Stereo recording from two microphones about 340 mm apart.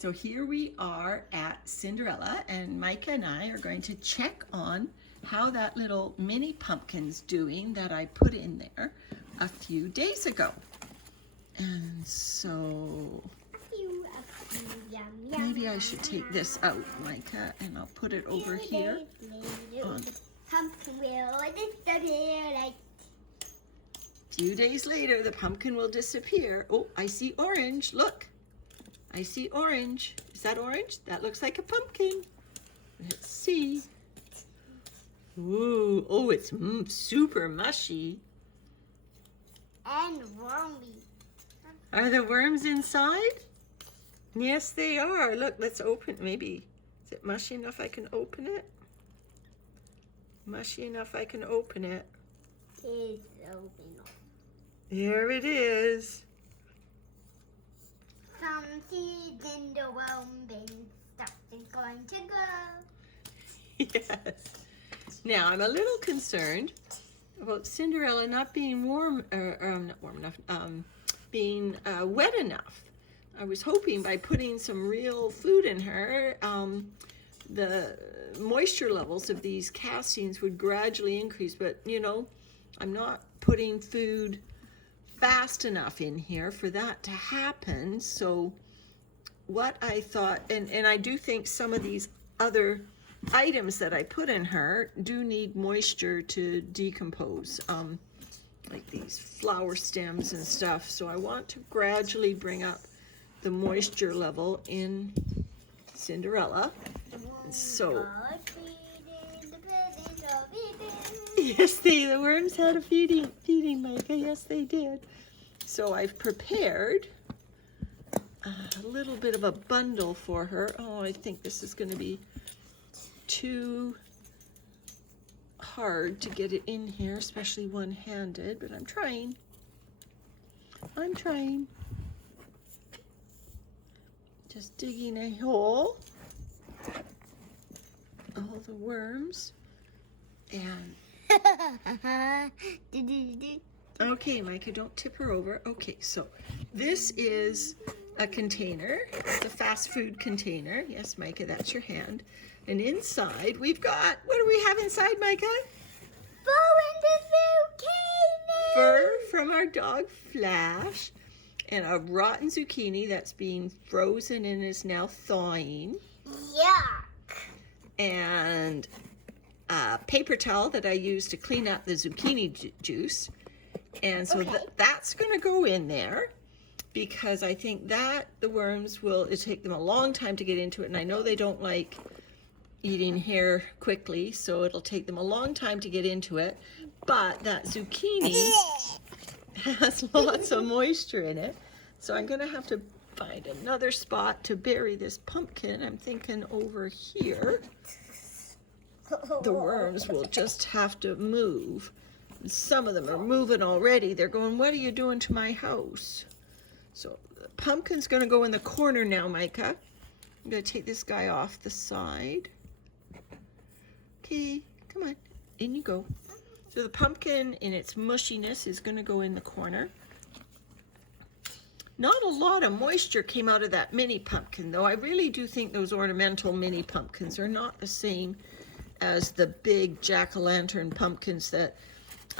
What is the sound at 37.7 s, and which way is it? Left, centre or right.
A woman's voice, centre.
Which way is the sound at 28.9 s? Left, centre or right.
Centre.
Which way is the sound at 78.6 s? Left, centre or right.
Centre.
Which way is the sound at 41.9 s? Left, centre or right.
Centre.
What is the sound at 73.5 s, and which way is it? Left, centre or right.
Speech, centre.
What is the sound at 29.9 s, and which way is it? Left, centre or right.
A woman's voice, centre.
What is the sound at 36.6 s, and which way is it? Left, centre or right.
Speech, centre.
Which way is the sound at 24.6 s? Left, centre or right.
Centre.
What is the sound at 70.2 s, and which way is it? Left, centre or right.
Speech, centre.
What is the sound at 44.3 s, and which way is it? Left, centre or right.
A woman's voice, centre.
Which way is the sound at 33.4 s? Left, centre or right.
Centre.